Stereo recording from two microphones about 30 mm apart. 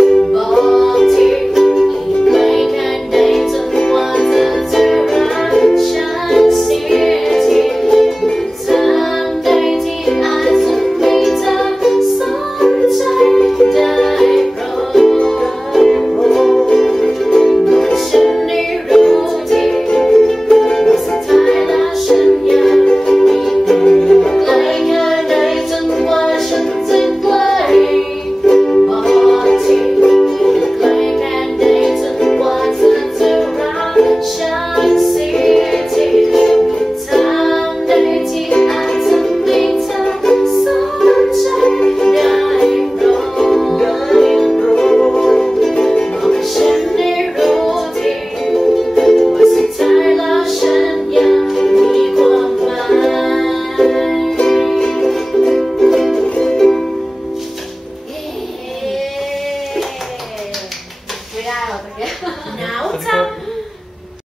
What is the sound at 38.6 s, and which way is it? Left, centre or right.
Music, centre.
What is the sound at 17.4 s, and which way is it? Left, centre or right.
Music, centre.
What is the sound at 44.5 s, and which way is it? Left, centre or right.
Music, centre.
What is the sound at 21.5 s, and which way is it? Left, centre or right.
Music, centre.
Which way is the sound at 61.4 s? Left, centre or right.
Centre.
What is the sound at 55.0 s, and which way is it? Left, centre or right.
Music, centre.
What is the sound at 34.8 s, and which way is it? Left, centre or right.
Music, centre.